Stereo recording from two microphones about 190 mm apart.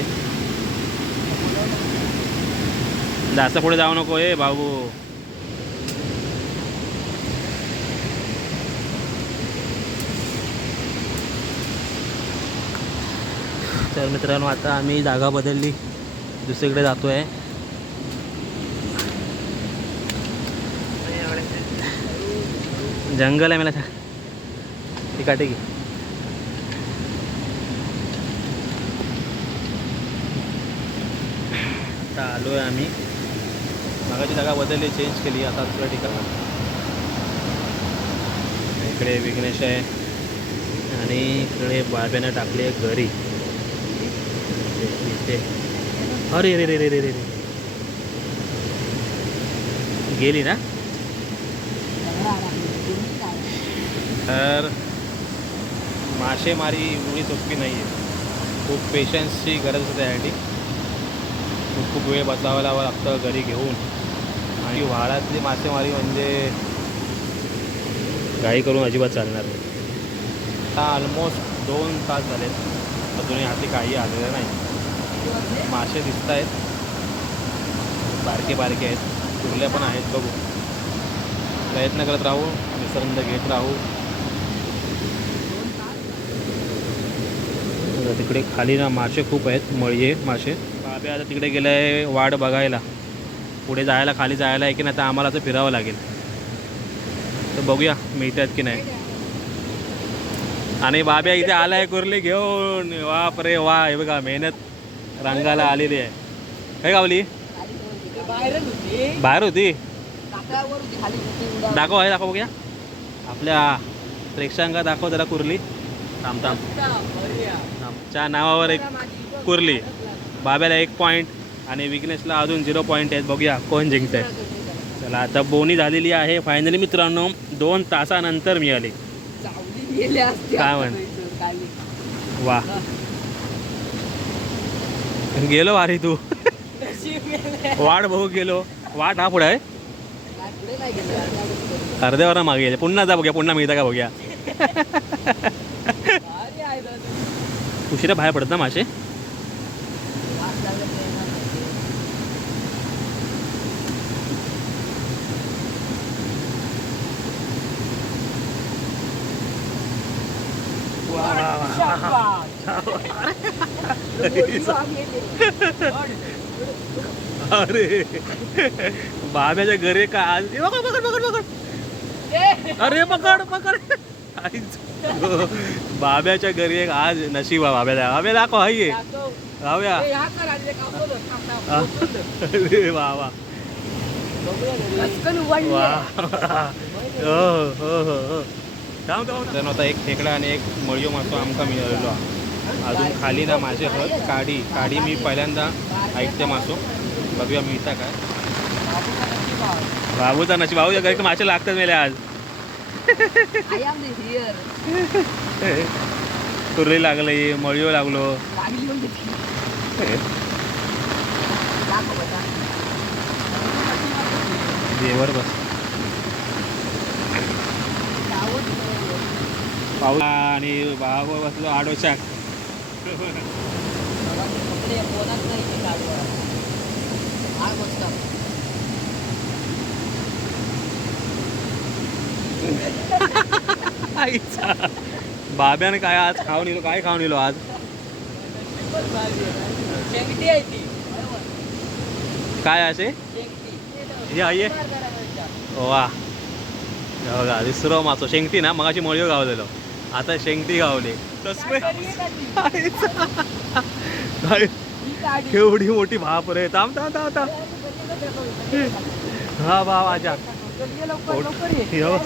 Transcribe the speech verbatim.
जास्त पुढे जाऊ नको ए बाबू. तर मित्रांनो आता आम्ही जागा बदलली, दुसरीकडे जातो आहे. जंगल आहे मला ती काटे की. आता आलो आहे आम्ही, मागाची जागा बदलली, चेंज केली, आता दुसऱ्या ठिकाण. इकडे विघ्नेश आहे आणि इकडे बाब्यानं टाकली आहे घरी. इथे अरे रे रे रे रे रे गेली ना. तर मासेमारी एवढी सोपी नाही आहे, खूप पेशन्सची गरज असते त्यासाठी. खूप खूप वेळ बसावं लावावं लागतं घरी घेऊन. आणि व्हाळातली मासेमारी म्हणजे घाई करून अजिबात चालणार नाही. आता ऑलमोस्ट दोन तास झाले, अजूनही हाती काही आलेलं नाही. मासे दिसत आहेत, बारके बारके आहेत, कुर्ल्या पण आहेत. बघू, प्रयत्न करत राहू, विसरंद घेत राहू. तिकडे खाली ना मासे खूप आहेत, मळये मासे. बाबे आता तिकडे गेलं आहे वाट बघायला, पुढे जायला खाली जायला आहे की नाही, तर आम्हाला असं फिरावं लागेल. तर बघूया मिळतात की नाही. आणि बाब्या इथे आला आहे कुर्ली घेऊन. वाप रे वा, हे बघा मेहनत रंगाला आलेली आहे. काय गावली बाहेर होती, दाखव आहे दाखव बघूया आपल्या प्रेक्षकांना दाखव जरा कुर्ली. थांब थांब, आमच्या नावावर एक कुर्ली. बाब्याला एक पॉईंट आणि विघ्नेशला अजून झिरो पॉईंट आहेत. बघूया कोण जिंकत आहे. चला आता बोनी झालेली आहे फायनली मित्रांनो, दोन तासानंतर मिळाली. काय म्हण वा, गेलो वारी तू. वाट बघू गेलो, वाट हा पुढे आहे, अर्ध्यावर मागे गेले. पुन्हा जा बघूया, पुन्हा मिळता का बघूया. उशिरा बाहेर पडत ना मासे. अरे बाब्याच्या घरी का आज पकड पकड पकड. अरे पकड पकड. बाब्याच्या घरी एक आज नशीब आहे बाब्याला. बाब्या दाखव हाय बाब्या. अरे वा वा आता एक खेकडा आणि एक मळयो मासो आमका मिळालेलो. अजून खाली ना माझे हत काडी. काडी मी पहिल्यांदा ऐकते मासो, बघूया मिळता काय. बाबूचा नशीब, बाबूच्या घरी मासे लागतात मेले आज. कुर्ली लागली, मळयो लागलो. देवर बस पाऊस आणि बाबा बसलो आडोशाक. बाब्याने काय आज खाऊन येलो, काय खाऊन येलो आज. काय असे ये वा बघा दुसरं मासो शेंगटी ना. मगाशी मळयो गावलेलो, आता शेंगटी गावले. एवढी मोठी भाप रे. थांब थांब थांब थांब. हा भाव आजा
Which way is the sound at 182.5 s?
5° right (ahead or behind).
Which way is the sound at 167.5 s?
5° right (ahead or behind).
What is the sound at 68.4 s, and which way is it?
Speech, 5° right (ahead or behind).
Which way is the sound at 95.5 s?
5° right (ahead or behind).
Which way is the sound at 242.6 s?
5° right (ahead or behind).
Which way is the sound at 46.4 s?
5° right (ahead or behind).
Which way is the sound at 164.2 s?
5° right (ahead or behind).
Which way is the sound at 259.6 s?
10° left (ahead or behind).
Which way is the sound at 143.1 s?
5° right (ahead or behind).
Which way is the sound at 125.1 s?
10° right (ahead or behind).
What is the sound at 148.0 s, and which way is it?
Speech, centre (ahead or behind).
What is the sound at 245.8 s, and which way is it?
Speech, centre (ahead or behind).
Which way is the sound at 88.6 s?
5° right (ahead or behind).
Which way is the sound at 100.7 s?
5° right (ahead or behind).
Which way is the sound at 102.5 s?
10° right (ahead or behind).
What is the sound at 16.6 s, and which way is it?
Speech, 10° right (ahead or behind).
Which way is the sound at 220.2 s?
40° right (ahead or behind).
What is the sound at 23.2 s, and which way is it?
Speech, 5° right (ahead or behind).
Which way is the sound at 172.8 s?
5° left (ahead or behind).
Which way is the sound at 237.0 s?
20° right (ahead or behind).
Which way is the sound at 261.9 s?
5° right (ahead or behind).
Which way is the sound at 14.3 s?
10° right (ahead or behind).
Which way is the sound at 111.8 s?
5° right (ahead or behind).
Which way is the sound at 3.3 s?
5° right (ahead or behind).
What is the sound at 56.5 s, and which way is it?
Speech, 5° right (ahead or behind).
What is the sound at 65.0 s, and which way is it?
Speech, 10° right (ahead or behind).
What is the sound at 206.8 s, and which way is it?
Speech, 5° right (ahead or behind).